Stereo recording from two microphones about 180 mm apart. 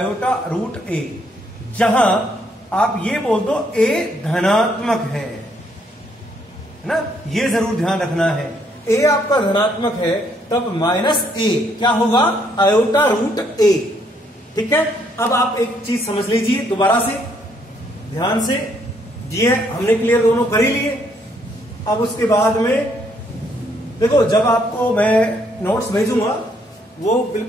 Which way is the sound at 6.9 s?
Centre (ahead or behind).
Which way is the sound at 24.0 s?
20° left (ahead or behind).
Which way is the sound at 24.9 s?
10° left (ahead or behind).